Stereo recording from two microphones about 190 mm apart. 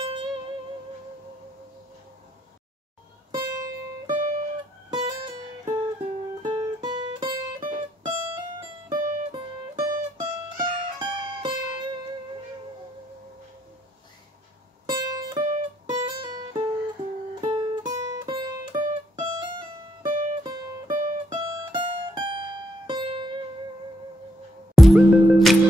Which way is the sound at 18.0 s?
20° right (ahead or behind).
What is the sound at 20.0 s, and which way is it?
Music, 40° right (ahead or behind).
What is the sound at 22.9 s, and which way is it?
Music, 25° right (ahead or behind).